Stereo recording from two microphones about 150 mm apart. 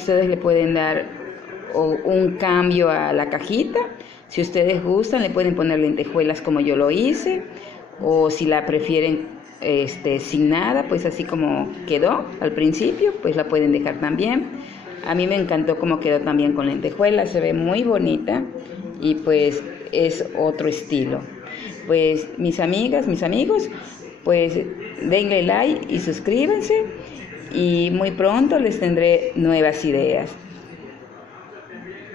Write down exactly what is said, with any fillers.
Ustedes le pueden dar o un cambio a la cajita. Si ustedes gustan, le pueden poner lentejuelas como yo lo hice, o si la prefieren este, sin nada, pues así como quedó al principio, pues la pueden dejar también. A mí me encantó cómo quedó también con lentejuelas, se ve muy bonita y pues es otro estilo. Pues mis amigas, mis amigos, pues denle like y suscríbanse, y muy pronto les tendré nuevas ideas.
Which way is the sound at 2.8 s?
15° left (ahead or behind).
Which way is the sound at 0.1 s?
15° left (ahead or behind).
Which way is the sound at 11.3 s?
5° left (ahead or behind).